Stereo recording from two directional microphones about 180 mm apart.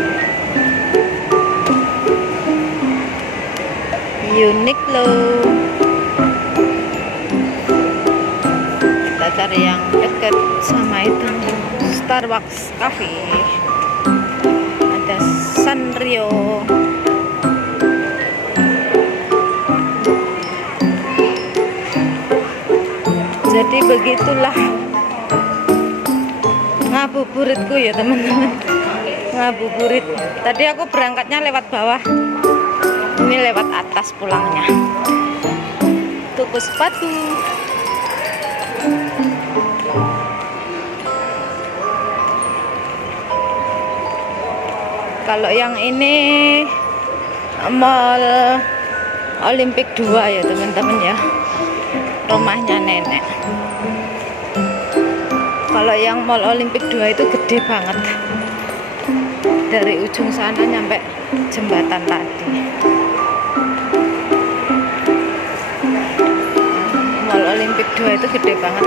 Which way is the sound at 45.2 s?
10° right (ahead or behind).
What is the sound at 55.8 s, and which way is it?
Speech, 20° right (ahead or behind).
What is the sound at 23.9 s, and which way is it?
Music, 10° right (ahead or behind).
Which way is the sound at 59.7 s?
15° right (ahead or behind).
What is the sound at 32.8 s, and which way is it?
Speech, 5° right (ahead or behind).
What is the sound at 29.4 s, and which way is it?
Music, 10° right (ahead or behind).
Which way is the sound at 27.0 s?
5° right (ahead or behind).